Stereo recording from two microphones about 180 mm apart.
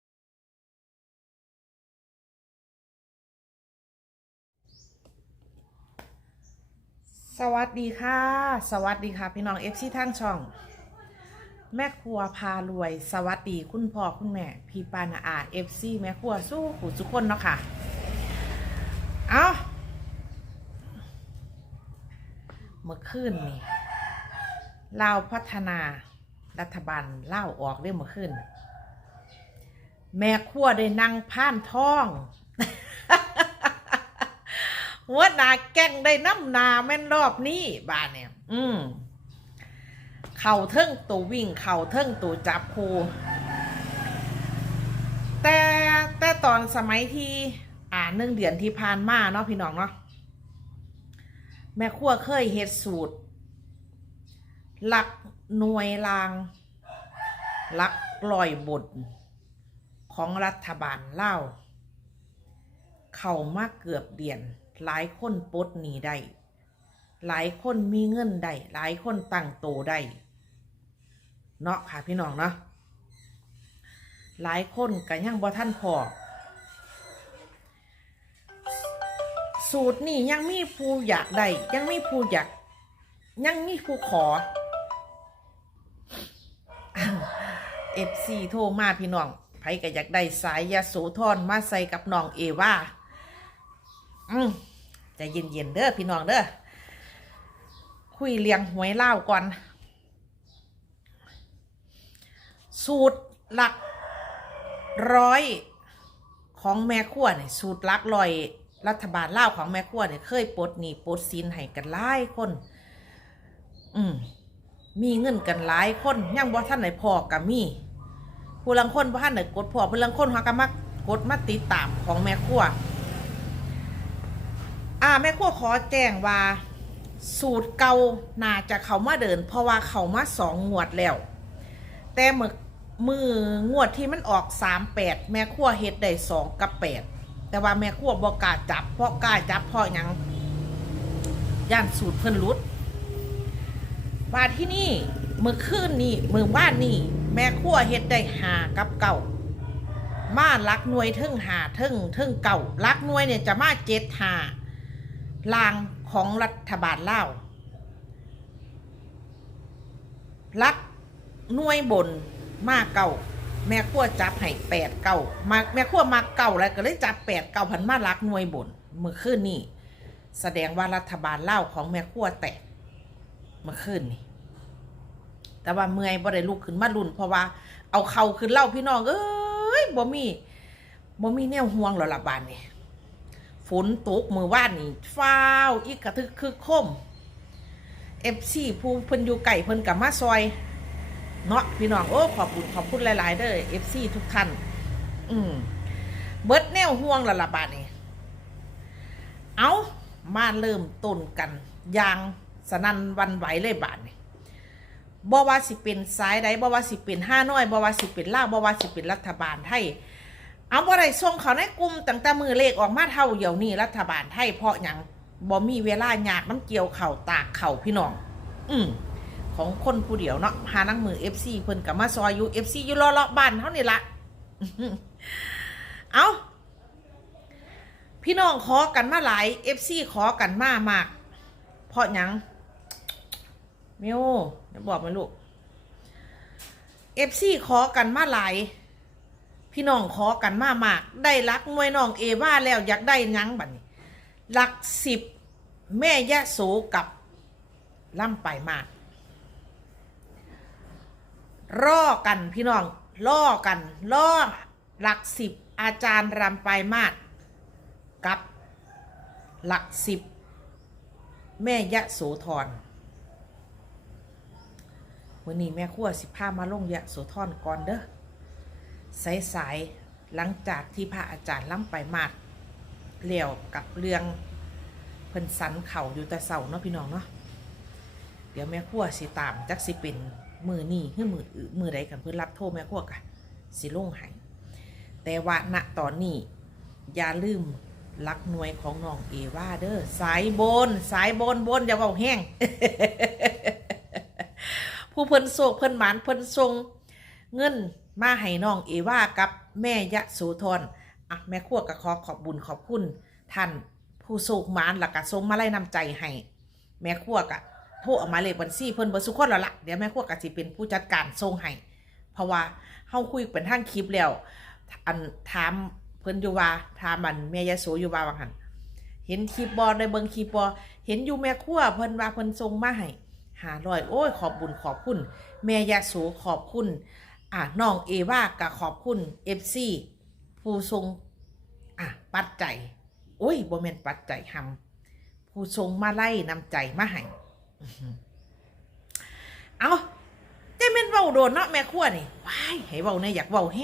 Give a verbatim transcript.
สวัสดีค่ะสวัสดีค่ะพี่น้องเอฟซีทั้งช่องแม่ครัวพารวยสวัสดีคุณพ่อคุณแม่พี่ปานาอาเอฟซีแม่ครัวสู้ขู่ทุกคนเนาะค่ะเอาเมื่อคืนนี่ลาวพัฒนารัฐบาลเล่าออกเรื่องเมื่อคืนแม่ครัวได้นั่งผ่านท้องหัวหน้าแก่งได้น้ำนาแม่นรอบนี้บ้านเนี่ยอืมเข่าเทิงตัววิ่งเข่าเทิงตัวจับคูแต่แต่ตอนสมัยที่อ่าหนึ่งเดือนที่ผ่านมาเนาะพี่น้องเนาะแม่ครัวเคยเฮ็ดสูตรหลักหน่วยรางหลักลอยบทของรัฐบาลเล่าเข้ามาเกือบเดือนหลายคนปลดหนี้ได้หลายคนมีเงินได้หลายคนตั้งโตได้เนาะค่ะพี่น้องเนาะหลายคนก็ยังบ่ทันพอสูตรนี่ยังมีผู้อยากได้ยังมีผู้อยากยังมีผู้ขอ เอฟ ซี โทรมาพี่น้องไผก็อยากได้สายยาโสธรมาใส่กับน้องเอวาอืมใจเย็นๆเด้อพี่น้องเด้อคุยเลี้ยงหวยเล่าก่อนสูตรหลักร้อยของแม่ครัวเนี่ยสูตรหลักร้อยรัฐบาลเล่าของแม่ครัวเนี่ยเคยปลดหนี้ปลดสินให้กันหลายคนอืมมีเงินกันหลายคนยังบ่ท่านไหนพอกับมีผู้ลังคนบ่ท่านไหนกดพอผู้ลังคนเขาก็มากดมาติดตามของแม่ครัวอ่าแม่ครัวขอแจ้งว่าสูตรเก่าน่าจะเขามาเดินเพราะว่าเขามาสองงวดแล้วแต่เมื่อมืองวดที่มันออกสามแปดแม่ครัวเฮ็ดได้สองกับแปดแต่ว่าแม่ครัวบ่กล้าจับเพราะกล้าจับเพราะหยังย่านสูตรเพิ่นรุดว่าที่นี่เมื่อคืนนี้เมื่อวานนี้แม่ครัวเฮ็ดได้ห้ากับเก้ามาลักหน่วยเทิงห้าเทิงเทิงเก้าลักหน่วยเนี่ยจะมาเจ็ดห้าลางของรัฐบาลลาวลักหน่วยบนมาเก่าแม่ครัวจับให้แปดเก่ามาแม่ครัวมาเก่าแล้วก็เลยจับแปดเก่าพันมาลักหน่วยบนเมื่อคืนนี้แสดงว่ารัฐบาลลาวของแม่ครัวแตกเมื่อคืนนี้แต่ว่าเมื่อยบ่ได้ลุกขึ้นมาลุ่นเพราะว่าเอาเข่าขึ้นเล่าพี่น้องเอ้ยบ่มี บ่มีแนวห่วงหรอละบานนี่ฝนตกมือว่านนี่ฟ้าวอีกกระทึกคึกโคมเอฟซีผู้เพิ่นอยู่ไก่เพิ่นกับมาซอยเนาะพี่น้องโอ้ขอบคุณขอบคุณหลายๆเด้อเอฟซีทุกท่านอืมเบิดแนวห่วงหรอละบานนี่เอามาเริ่มต้นกันอย่างสนั่นวันไหวเลยบาทนี่บ่ว่าสิเป็นสายใดบ่ว่าสิเป็นห้าน้อยบ่ว่าสิเป็นลาวบ่ว่าสิเป็นรัฐบาลไทยเอาบ่ได้ส่งเขาในกลุ่มตั้งแต่มือเลขออกมาเท่าเดี๋ยวนี้รัฐบาลไทยเพราะหยังบ่มีเวลายากน้ำเกี่ยวเข่าตากเข่าพี่น้องอืมของคนผู้เดียวเนาะหานั่งมือ เอฟ ซี เพิ่นกับมาซอยอยู่ เอฟ ซี อยู่รอๆบ้านเท่านี้ละเอาพี่น้องขอกันมาหลาย เอฟ ซี ขอกันมามากเพราะหยังเมียวเดี๋ยวบอกมาลูก เอฟ ซี ขอกันมาหลายพี่น้องขอกันมามากได้รักมวยน้องเอว่าแล้วอยากได้ยังบัดนี้หลักสิบแม่ยะโสกับล่ำไปมากรอกันพี่น้องล่อกันล่อหลักสิบอาจารย์รำไปมากกับหลักสิบแม่ยะโสธรวันนี้แม่ขั้วสิพามาลงยะโสธรก่อนเด้อสายๆหลังจากที่พระอาจารย์ล่ำไปมาดเลี้ยวกับเรื่องเพิ่นสันเข่าอยู่แต่เสาเนาะพี่น้องเนาะเดี๋ยวแม่ขั้วสิตามจักสิเป็นมือนี่คือมือมือใดกันเพิ่นรับโทษแม่ขั้วกันสิลงให้แต่ว่าณตอนนี้อย่าลืมลักหน่วยของน้องเอว่าเด้อสายบนสายบนบนอย่าเบาแห้ง ผู้เพิ่นโศกเพิ่นหมานเพิ่นทรงเงินมาให้น้องเอว่ากับแม่ยะโสธรอ่ะแม่ขั้วก็ขอขอบบุญขอบคุณท่านผู้โศกหมานหลักกะทรงมาไล่นำใจให้แม่ขั้วกะโทรออกมาเลขบัญชีเพิ่นเบิดสุขคนแล้วล่ะเดี๋ยวแม่ขั้วกะสิเป็นผู้จัดการส่งให้เพราะว่าเฮาคุยเป็นทางคลิปแล้วอันถามเพิ่นอยู่ว่าถามมันแม่ยะโสอยู่ว่าว่าหั่นเห็นคลิปบ่ได้เบิ่งคลิปบ่เห็นอยู่แม่ขั้วเพิ่นว่าเพิ่นส่งมาให้ห้าร้อยโอ้ยขอบบุญขอบคุณแม่ยะโสขอบคุณอ่ะน้องเอว่าก็ขอบคุณ เอฟ ซี ผู้ทรงอ่ะปัจจัยโอ้ยบ่แม่นปัจจัยหำผู้ทรงมาไล่นำใจมาให้เอาจะแม่นเว้าโดนเนาะแม่ขั้วนี่ว้ายให้เว้าเนี่ยอยากเว้าแฮ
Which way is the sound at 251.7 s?
Centre (ahead or behind).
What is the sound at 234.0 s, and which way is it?
Speech, 10° left (ahead or behind).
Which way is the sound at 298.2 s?
Centre (ahead or behind).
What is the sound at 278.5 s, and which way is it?
A woman's voice, centre (ahead or behind).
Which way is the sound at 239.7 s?
Centre (ahead or behind).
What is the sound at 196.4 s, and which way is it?
A woman's voice, centre (ahead or behind).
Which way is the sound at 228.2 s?
Centre (ahead or behind).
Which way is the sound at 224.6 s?
Centre (ahead or behind).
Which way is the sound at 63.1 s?
5° left (ahead or behind).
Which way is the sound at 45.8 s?
5° left (ahead or behind).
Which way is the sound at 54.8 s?
5° left (ahead or behind).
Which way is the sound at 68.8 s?
5° left (ahead or behind).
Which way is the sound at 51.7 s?
5° left (ahead or behind).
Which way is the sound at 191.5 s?
5° left (ahead or behind).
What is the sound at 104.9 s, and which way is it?
A woman's voice, centre (ahead or behind).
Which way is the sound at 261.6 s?
Centre (ahead or behind).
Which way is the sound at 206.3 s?
Centre (ahead or behind).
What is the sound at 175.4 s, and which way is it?
A woman's voice, centre (ahead or behind).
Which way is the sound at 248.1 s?
Centre (ahead or behind).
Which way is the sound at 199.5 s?
Centre (ahead or behind).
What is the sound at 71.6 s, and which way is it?
Speech, 5° left (ahead or behind).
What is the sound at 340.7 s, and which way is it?
Speech, centre (ahead or behind).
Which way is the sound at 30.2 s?
5° left (ahead or behind).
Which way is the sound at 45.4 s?
5° left (ahead or behind).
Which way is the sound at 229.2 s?
Centre (ahead or behind).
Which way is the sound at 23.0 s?
5° left (ahead or behind).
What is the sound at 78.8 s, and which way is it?
Music, 25° left (ahead or behind).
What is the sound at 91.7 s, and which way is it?
A woman's voice, centre (ahead or behind).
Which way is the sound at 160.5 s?
Centre (ahead or behind).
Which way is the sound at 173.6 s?
Centre (ahead or behind).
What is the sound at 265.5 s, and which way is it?
Speech, centre (ahead or behind).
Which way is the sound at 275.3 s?
Centre (ahead or behind).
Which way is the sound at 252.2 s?
Centre (ahead or behind).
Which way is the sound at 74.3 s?
5° left (ahead or behind).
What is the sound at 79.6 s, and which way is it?
Speech, 10° left (ahead or behind).